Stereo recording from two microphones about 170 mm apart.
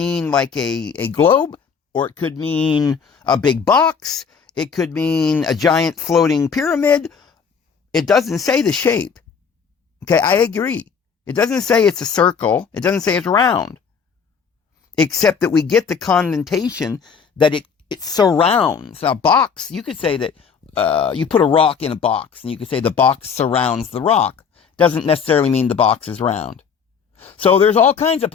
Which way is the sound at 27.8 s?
35° left (ahead or behind).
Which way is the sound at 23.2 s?
40° left (ahead or behind).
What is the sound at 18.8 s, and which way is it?
Speech, 35° left (ahead or behind).